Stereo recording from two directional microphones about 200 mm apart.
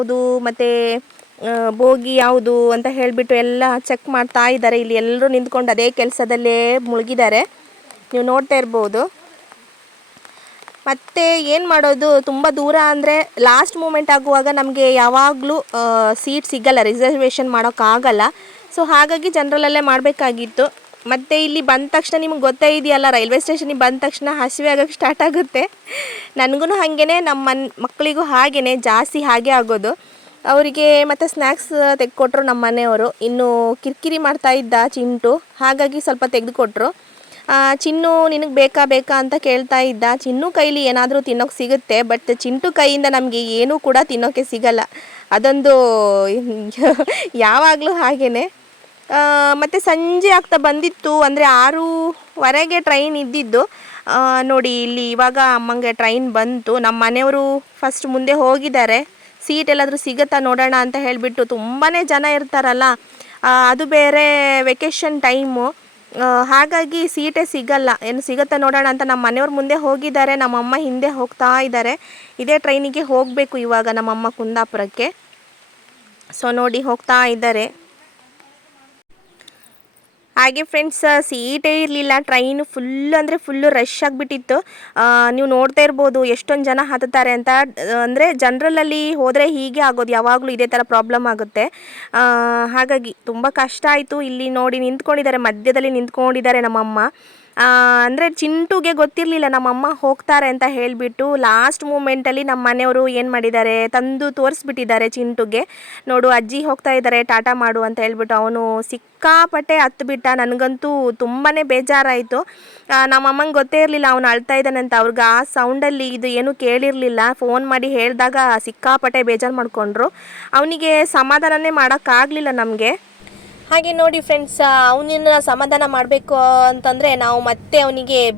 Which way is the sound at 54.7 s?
30° left (ahead or behind).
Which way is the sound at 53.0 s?
30° left (ahead or behind).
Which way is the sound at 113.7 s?
5° left (ahead or behind).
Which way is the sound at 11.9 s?
25° right (ahead or behind).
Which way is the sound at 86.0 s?
5° left (ahead or behind).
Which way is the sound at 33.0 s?
Centre (ahead or behind).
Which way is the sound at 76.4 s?
Centre (ahead or behind).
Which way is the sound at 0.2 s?
5° left (ahead or behind).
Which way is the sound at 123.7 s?
25° left (ahead or behind).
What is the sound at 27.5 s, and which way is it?
Speech, 15° left (ahead or behind).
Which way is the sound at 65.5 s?
15° right (ahead or behind).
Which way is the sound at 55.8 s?
Centre (ahead or behind).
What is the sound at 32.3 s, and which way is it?
Speech, 20° right (ahead or behind).